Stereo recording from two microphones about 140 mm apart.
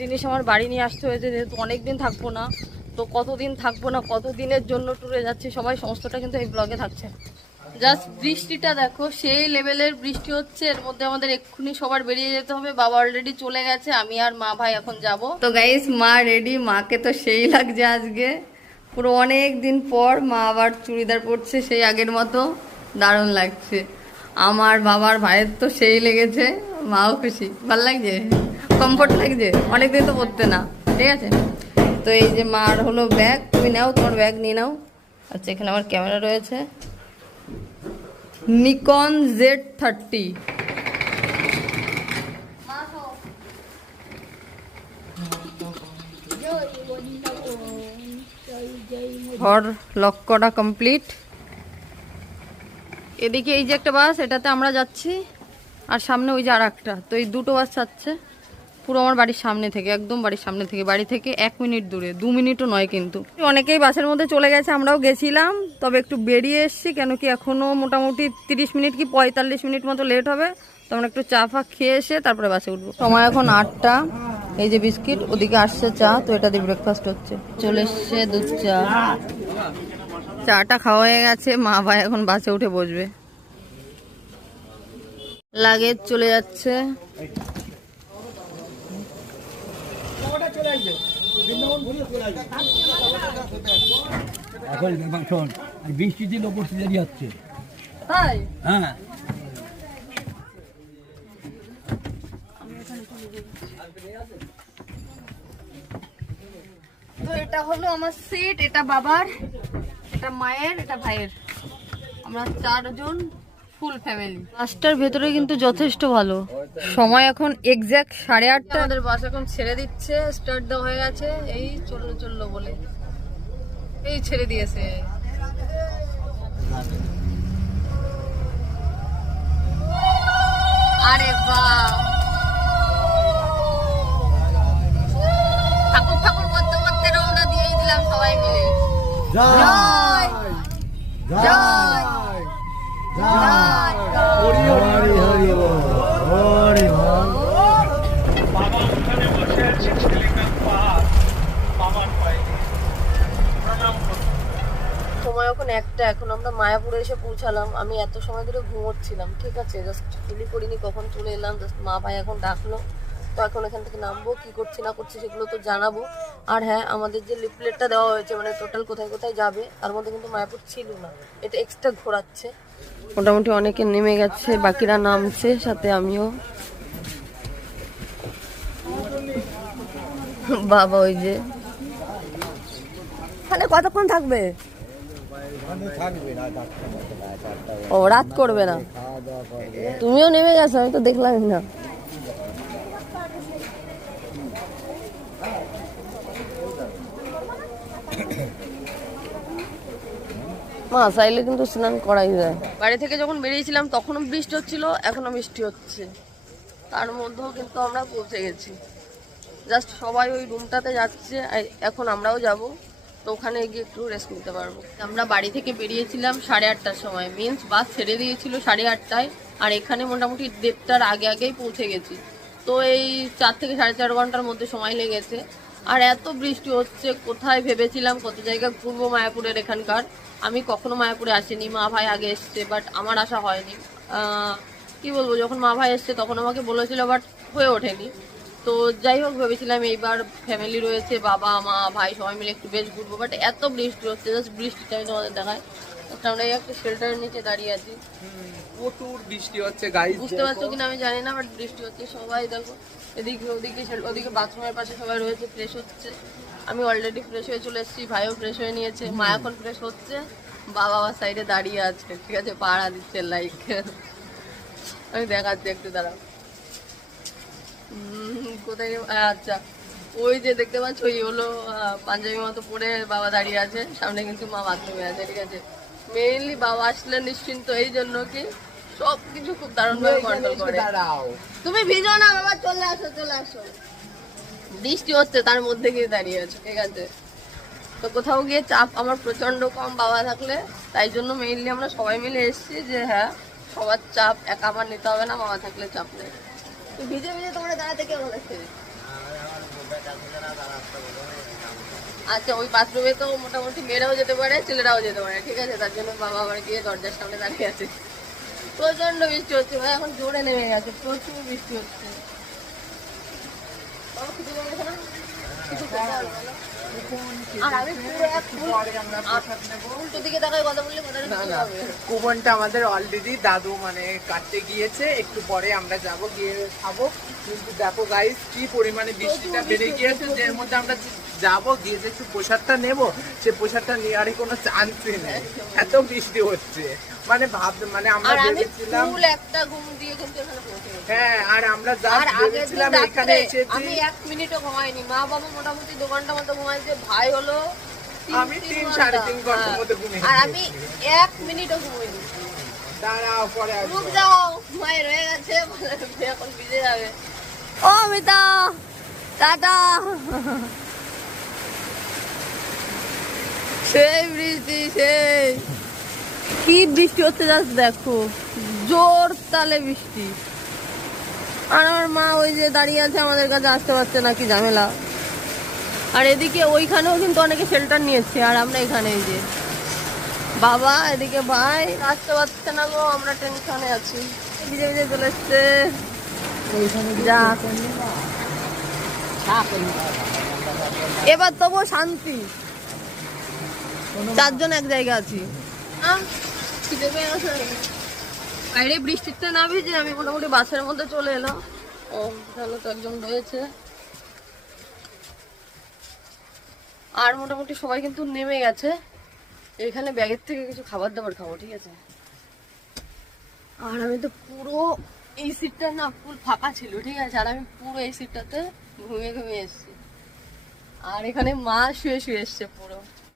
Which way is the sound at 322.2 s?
20° right (ahead or behind).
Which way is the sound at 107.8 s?
Centre (ahead or behind).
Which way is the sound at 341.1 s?
15° right (ahead or behind).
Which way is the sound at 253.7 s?
10° left (ahead or behind).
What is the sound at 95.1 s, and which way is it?
Speech, 85° right.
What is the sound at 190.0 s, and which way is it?
A woman's voice, 30° right (ahead or behind).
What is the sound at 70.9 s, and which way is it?
A woman's voice, 10° right (ahead or behind).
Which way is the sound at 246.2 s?
5° left (ahead or behind).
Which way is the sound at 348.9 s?
5° right (ahead or behind).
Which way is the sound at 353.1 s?
15° right (ahead or behind).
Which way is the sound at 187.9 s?
5° right (ahead or behind).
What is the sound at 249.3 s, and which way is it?
Speech, 10° right (ahead or behind).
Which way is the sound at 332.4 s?
20° right (ahead or behind).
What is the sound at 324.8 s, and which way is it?
Speech, 15° right (ahead or behind).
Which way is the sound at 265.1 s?
5° left (ahead or behind).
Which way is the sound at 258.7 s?
Centre (ahead or behind).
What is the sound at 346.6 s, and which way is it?
A woman's voice, 5° left (ahead or behind).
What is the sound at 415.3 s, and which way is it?
Speech, 5° left (ahead or behind).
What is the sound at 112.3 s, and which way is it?
Speech, 5° right (ahead or behind).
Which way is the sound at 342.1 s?
5° left (ahead or behind).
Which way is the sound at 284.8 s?
Centre (ahead or behind).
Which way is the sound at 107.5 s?
Centre (ahead or behind).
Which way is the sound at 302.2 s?
5° left (ahead or behind).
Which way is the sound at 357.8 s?
15° right (ahead or behind).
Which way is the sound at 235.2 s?
5° right (ahead or behind).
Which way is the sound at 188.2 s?
10° right (ahead or behind).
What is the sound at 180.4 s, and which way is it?
A man's voice, centre (ahead or behind).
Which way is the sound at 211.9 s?
5° left (ahead or behind).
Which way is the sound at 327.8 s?
20° right (ahead or behind).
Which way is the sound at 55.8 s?
10° right (ahead or behind).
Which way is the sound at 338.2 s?
5° left (ahead or behind).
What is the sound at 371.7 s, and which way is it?
Speech, 15° right (ahead or behind).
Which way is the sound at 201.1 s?
10° right (ahead or behind).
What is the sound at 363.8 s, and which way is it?
Speech, 10° right (ahead or behind).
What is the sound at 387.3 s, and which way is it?
Speech, 15° right (ahead or behind).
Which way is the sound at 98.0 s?
5° right (ahead or behind).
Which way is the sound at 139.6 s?
5° right (ahead or behind).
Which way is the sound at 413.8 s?
10° right (ahead or behind).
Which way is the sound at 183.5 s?
20° right (ahead or behind).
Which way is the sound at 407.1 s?
Centre (ahead or behind).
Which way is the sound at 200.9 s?
15° left (ahead or behind).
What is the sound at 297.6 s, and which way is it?
Speech, centre (ahead or behind).